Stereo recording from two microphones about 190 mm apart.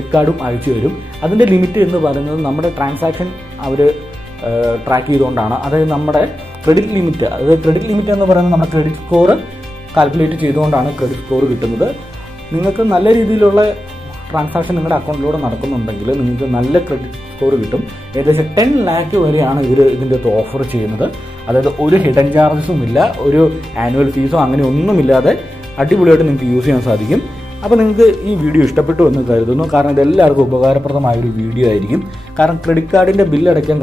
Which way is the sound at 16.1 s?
15° right (ahead or behind).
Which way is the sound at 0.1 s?
10° right (ahead or behind).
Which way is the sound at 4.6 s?
15° right (ahead or behind).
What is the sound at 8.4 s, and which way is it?
Speech, centre (ahead or behind).